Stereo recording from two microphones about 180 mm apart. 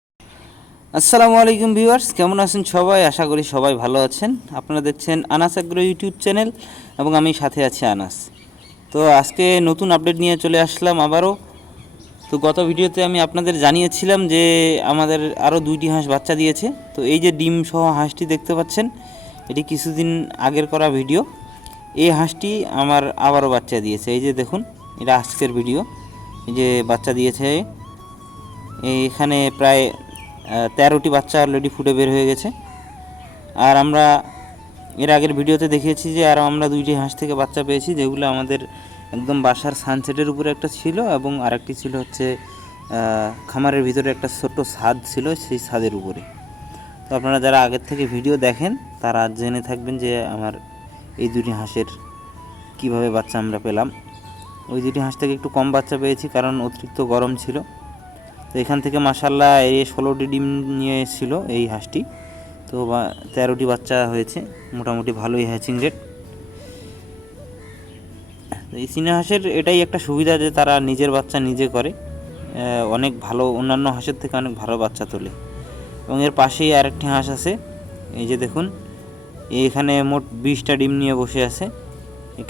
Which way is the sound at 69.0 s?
15° right (ahead or behind).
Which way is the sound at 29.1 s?
20° right (ahead or behind).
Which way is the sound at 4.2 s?
5° right (ahead or behind).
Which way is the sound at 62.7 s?
15° right (ahead or behind).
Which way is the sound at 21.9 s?
35° left (ahead or behind).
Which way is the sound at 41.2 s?
15° right (ahead or behind).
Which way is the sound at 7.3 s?
20° right (ahead or behind).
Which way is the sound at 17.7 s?
20° right (ahead or behind).